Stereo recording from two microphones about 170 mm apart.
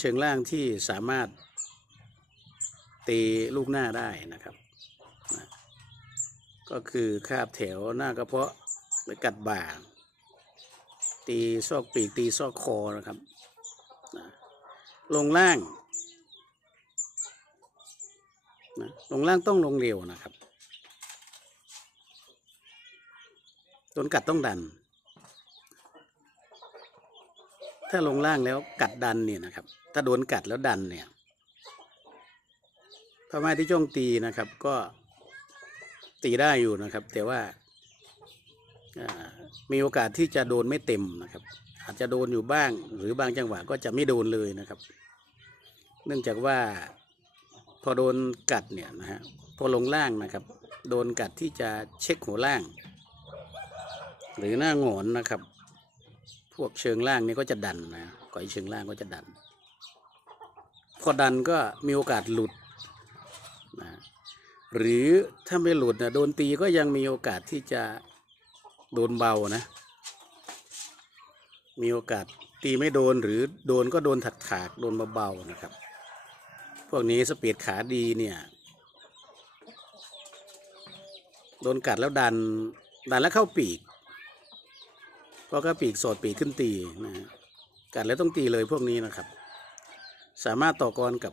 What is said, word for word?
เชิงล่างที่สามารถตีลูกหน้าได้นะครับนะก็คือคาบแถวหน้ากระเพาะหรือกัดบ่าตีซอกปีกตีซอกคอนะครับนะลงล่างนะลงล่างต้องลงเร็วนะครับโดนกัดต้องดันถ้าลงล่างแล้วกัดดันเนี่ยนะครับถ้าโดนกัดแล้วดันเนี่ยพม่าที่จ้องตีนะครับก็ตีได้อยู่นะครับแต่ว่ามีโอกาสที่จะโดนไม่เต็มนะครับอาจจะโดนอยู่บ้างหรือบางจังหวะก็จะไม่โดนเลยนะครับเนื่องจากว่าพอโดนกัดเนี่ยนะฮะพอลงล่างนะครับโดนกัดที่จะเช็คหัวล่างหรือหน้าหงอนนะครับพวกเชิงล่างนี่ก็จะดันนะก่อยเชิงล่างก็จะดันพอดันก็มีโอกาสหลุดนะหรือถ้าไม่หลุดนะโดนตีก็ยังมีโอกาสที่จะโดนเบานะมีโอกาสตีไม่โดนหรือโดนก็โดนถักถากโดนเบาๆนะครับพวกนี้สปีดขาดีเนี่ยโดนกัดแล้วดันดันแล้วเข้าปีกเพราะก็ปีกสอดปีกขึ้นตีนะกัดแล้วต้องตีเลยพวกนี้นะครับสามารถต่อกรกับ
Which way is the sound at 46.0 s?
10° right (ahead or behind).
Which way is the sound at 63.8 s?
10° right (ahead or behind).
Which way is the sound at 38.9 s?
5° right (ahead or behind).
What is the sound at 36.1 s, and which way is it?
Speech, 5° right (ahead or behind).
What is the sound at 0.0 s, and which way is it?
Speech, 10° right (ahead or behind).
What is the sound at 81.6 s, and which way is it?
Speech, 10° right (ahead or behind).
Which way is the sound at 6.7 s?
10° right (ahead or behind).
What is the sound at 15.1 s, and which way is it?
Speech, 10° right (ahead or behind).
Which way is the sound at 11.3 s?
5° right (ahead or behind).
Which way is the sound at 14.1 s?
10° right (ahead or behind).